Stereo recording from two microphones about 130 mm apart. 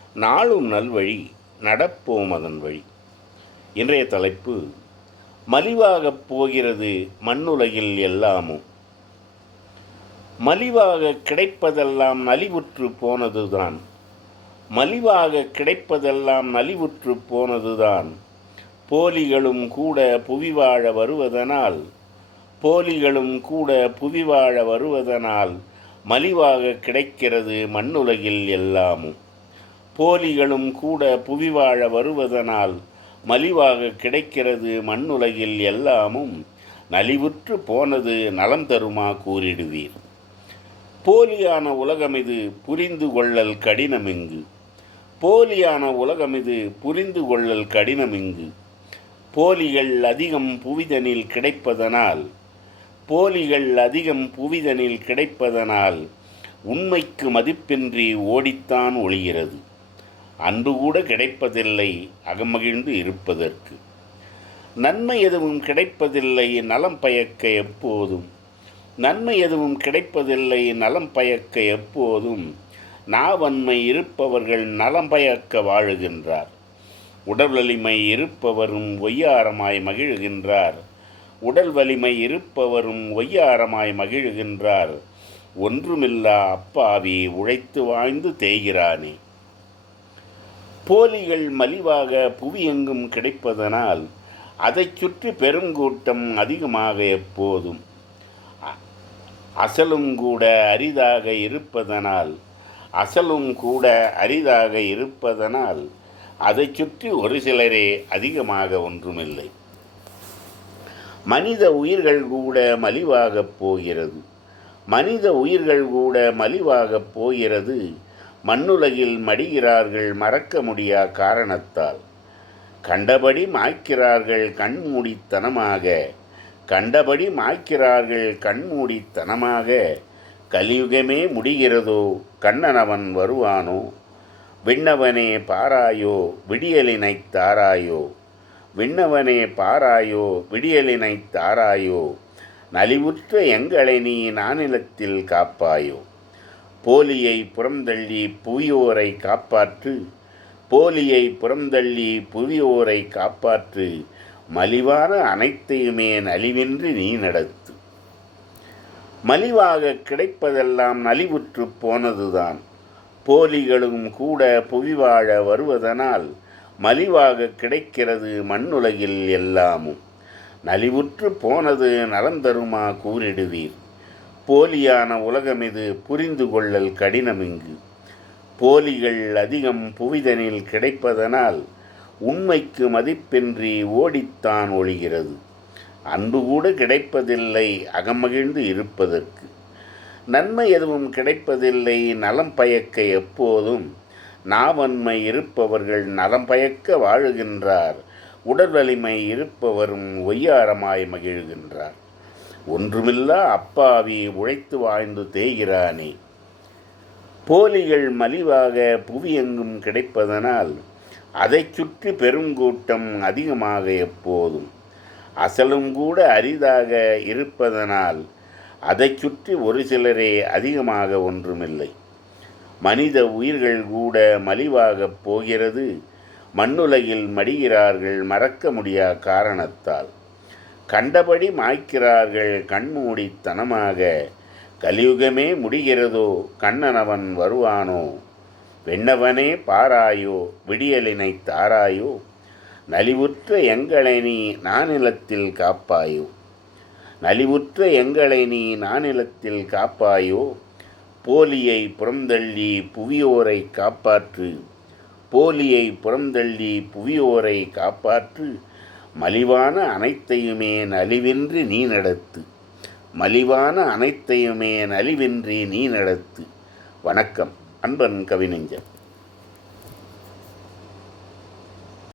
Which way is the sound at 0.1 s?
55° left (ahead or behind).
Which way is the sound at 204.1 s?
35° left (ahead or behind).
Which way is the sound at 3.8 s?
45° left (ahead or behind).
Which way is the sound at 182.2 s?
20° left (ahead or behind).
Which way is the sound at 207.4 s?
20° left (ahead or behind).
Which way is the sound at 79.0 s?
50° left (ahead or behind).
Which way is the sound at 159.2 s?
25° left (ahead or behind).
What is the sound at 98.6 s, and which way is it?
A man's voice, 40° left (ahead or behind).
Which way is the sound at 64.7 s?
50° left (ahead or behind).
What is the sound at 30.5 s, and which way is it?
A man's voice, 35° left (ahead or behind).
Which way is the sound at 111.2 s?
35° left (ahead or behind).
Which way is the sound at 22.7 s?
45° left (ahead or behind).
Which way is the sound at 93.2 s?
40° left (ahead or behind).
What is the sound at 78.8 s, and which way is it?
A man's voice, 40° left (ahead or behind).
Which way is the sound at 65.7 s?
50° left (ahead or behind).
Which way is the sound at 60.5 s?
50° left (ahead or behind).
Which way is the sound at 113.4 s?
40° left (ahead or behind).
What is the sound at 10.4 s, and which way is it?
A man's voice, 45° left (ahead or behind).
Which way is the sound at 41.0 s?
45° left (ahead or behind).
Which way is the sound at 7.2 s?
30° left (ahead or behind).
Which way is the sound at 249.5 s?
30° left (ahead or behind).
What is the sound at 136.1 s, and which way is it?
Speech, 30° left (ahead or behind).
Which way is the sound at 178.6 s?
25° left (ahead or behind).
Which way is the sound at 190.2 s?
30° left (ahead or behind).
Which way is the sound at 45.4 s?
45° left (ahead or behind).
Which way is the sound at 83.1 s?
50° left (ahead or behind).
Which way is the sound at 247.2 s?
35° left (ahead or behind).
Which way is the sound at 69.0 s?
50° left (ahead or behind).